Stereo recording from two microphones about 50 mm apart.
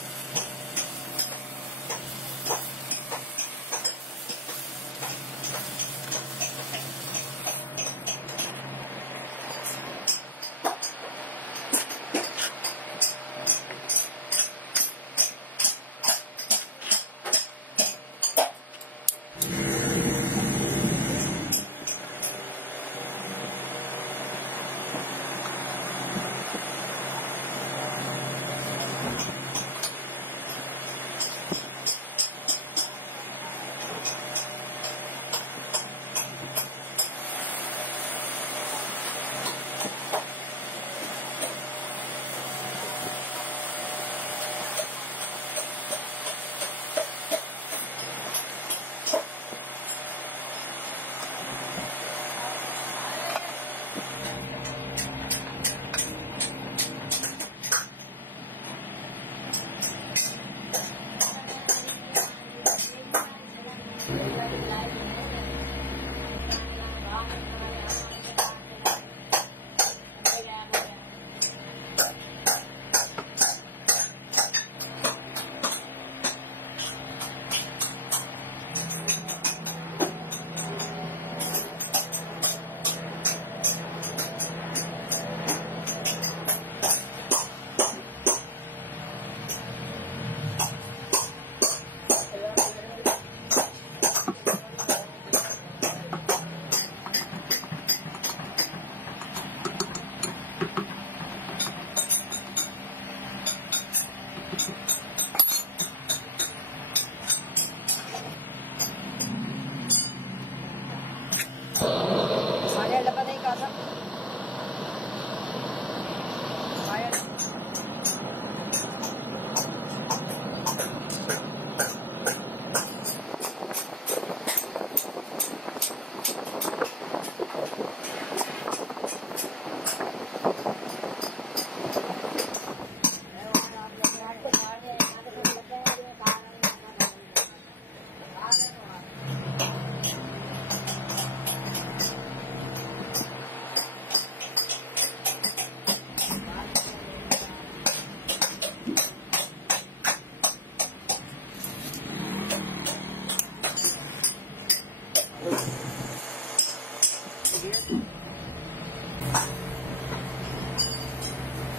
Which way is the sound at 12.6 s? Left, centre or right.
Left.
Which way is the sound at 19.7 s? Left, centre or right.
Right.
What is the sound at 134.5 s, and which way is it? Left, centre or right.
Music, left.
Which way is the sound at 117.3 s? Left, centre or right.
Right.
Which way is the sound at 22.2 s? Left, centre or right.
Right.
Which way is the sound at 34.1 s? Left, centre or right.
Left.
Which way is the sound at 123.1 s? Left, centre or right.
Right.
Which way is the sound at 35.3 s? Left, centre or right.
Right.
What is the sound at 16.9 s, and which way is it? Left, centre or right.
Music, right.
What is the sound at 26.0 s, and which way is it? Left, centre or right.
Vehicle, left.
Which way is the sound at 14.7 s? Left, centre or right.
Left.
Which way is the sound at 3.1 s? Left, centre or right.
Left.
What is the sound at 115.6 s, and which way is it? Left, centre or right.
Vehicle, centre.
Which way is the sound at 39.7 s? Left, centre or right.
Right.